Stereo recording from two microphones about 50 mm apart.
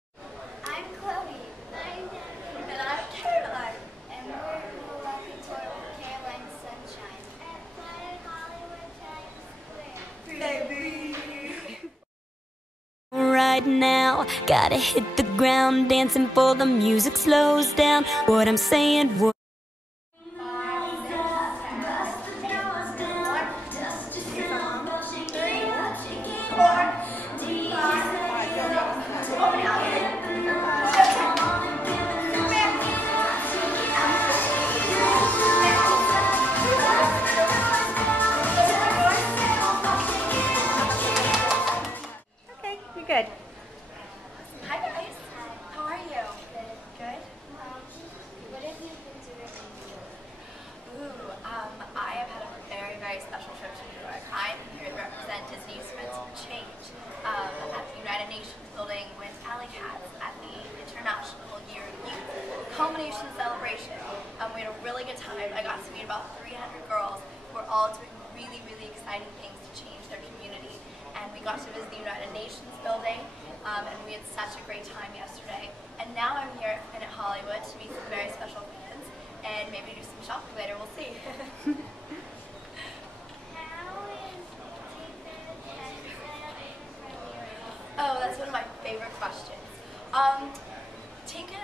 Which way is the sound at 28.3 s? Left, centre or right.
Left.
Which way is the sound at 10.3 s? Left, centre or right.
Centre.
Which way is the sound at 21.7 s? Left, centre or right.
Left.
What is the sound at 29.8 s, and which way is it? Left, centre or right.
Music, left.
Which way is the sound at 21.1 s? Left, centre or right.
Left.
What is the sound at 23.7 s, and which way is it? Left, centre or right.
Music, left.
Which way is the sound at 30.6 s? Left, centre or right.
Left.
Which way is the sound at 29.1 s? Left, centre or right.
Left.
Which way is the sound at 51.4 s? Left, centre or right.
Centre.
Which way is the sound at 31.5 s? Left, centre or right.
Left.